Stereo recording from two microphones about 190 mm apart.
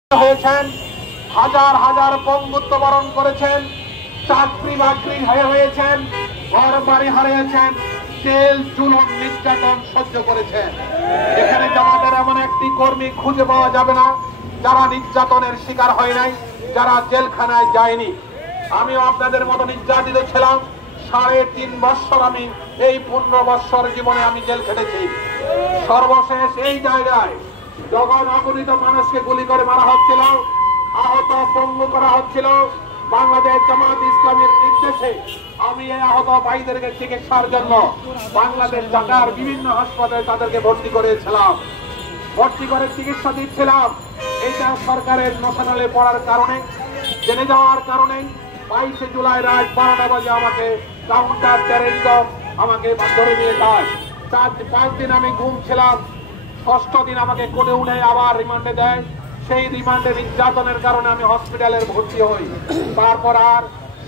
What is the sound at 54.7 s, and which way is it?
A man's voice, 45° left (ahead or behind).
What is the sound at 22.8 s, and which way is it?
A man's voice, 35° left (ahead or behind).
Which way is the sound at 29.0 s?
35° left (ahead or behind).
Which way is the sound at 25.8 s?
30° left (ahead or behind).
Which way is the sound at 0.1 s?
20° left (ahead or behind).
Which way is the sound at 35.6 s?
35° left (ahead or behind).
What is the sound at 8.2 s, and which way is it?
Speech, 40° left (ahead or behind).